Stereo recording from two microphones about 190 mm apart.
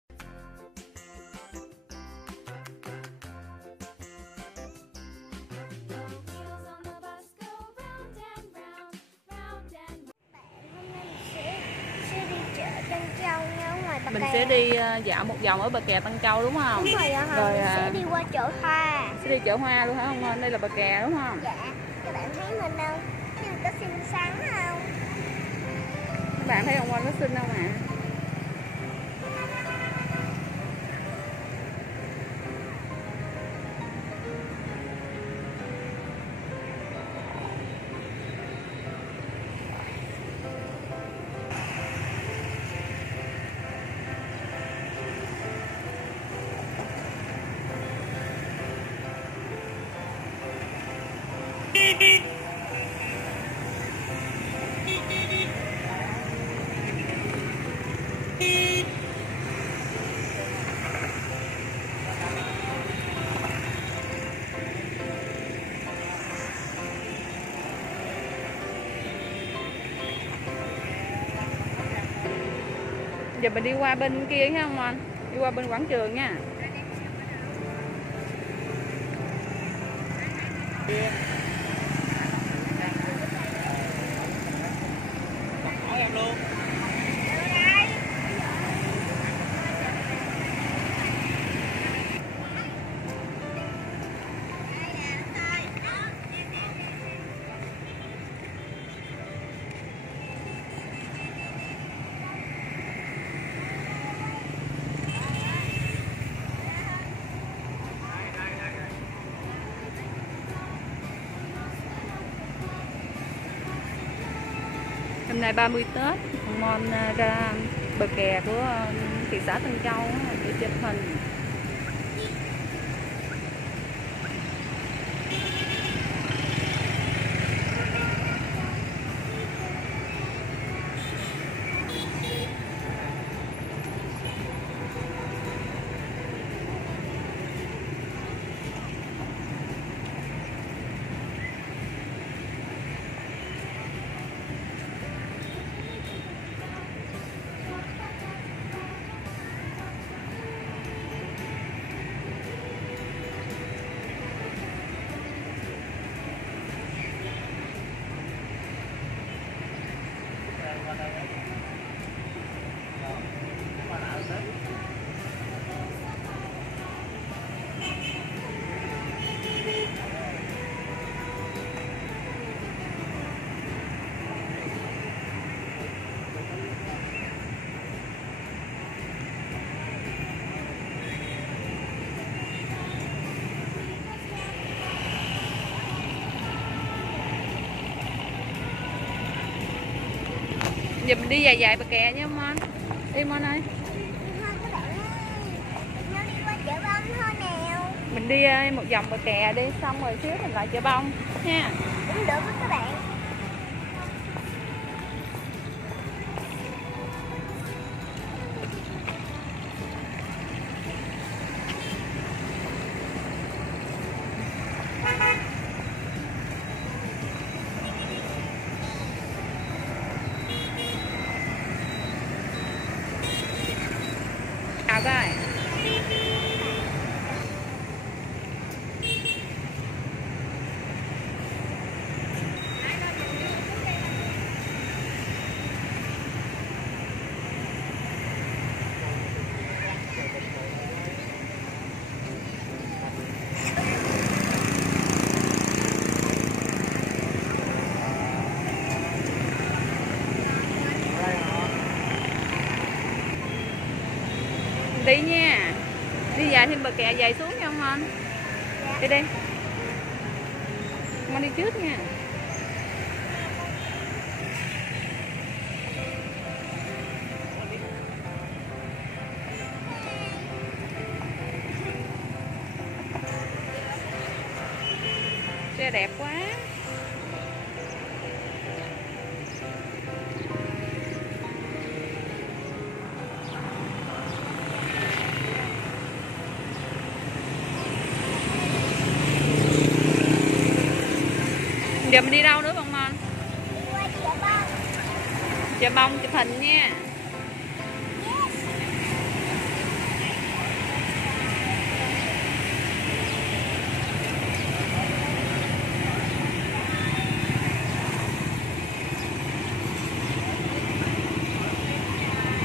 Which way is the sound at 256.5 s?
10° right (ahead or behind).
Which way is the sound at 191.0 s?
Centre (ahead or behind).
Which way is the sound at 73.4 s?
Centre (ahead or behind).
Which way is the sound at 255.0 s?
10° right (ahead or behind).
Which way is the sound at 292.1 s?
5° left (ahead or behind).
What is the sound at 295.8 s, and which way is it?
A woman's voice, 10° left (ahead or behind).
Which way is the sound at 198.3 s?
10° right (ahead or behind).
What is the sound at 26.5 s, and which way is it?
Speech, 15° right (ahead or behind).